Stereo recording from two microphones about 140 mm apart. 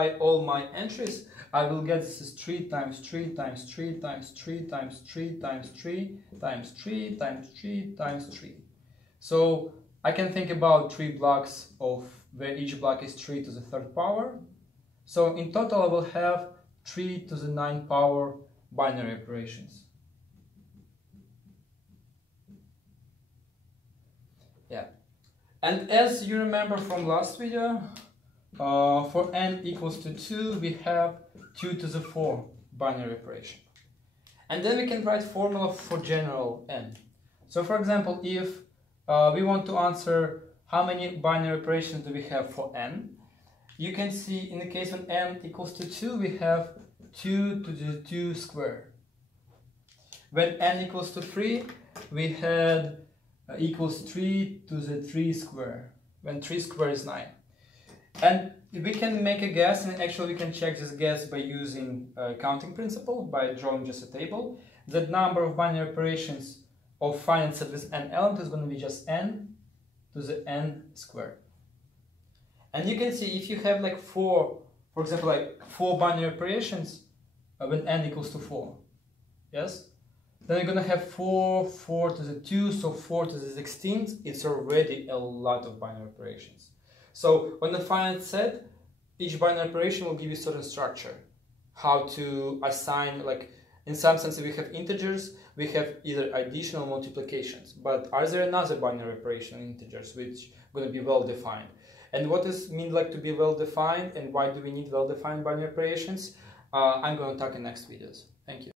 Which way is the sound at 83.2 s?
15° right (ahead or behind).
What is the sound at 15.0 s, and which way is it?
A man's voice, 5° right (ahead or behind).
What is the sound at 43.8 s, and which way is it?
Speech, 20° right (ahead or behind).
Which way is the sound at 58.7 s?
10° right (ahead or behind).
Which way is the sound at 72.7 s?
25° right (ahead or behind).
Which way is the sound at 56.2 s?
15° right (ahead or behind).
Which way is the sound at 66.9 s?
5° right (ahead or behind).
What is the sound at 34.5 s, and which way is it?
A man's voice, 30° right (ahead or behind).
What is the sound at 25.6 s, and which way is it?
Speech, 30° right (ahead or behind).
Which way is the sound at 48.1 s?
5° left (ahead or behind).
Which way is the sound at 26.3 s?
15° right (ahead or behind).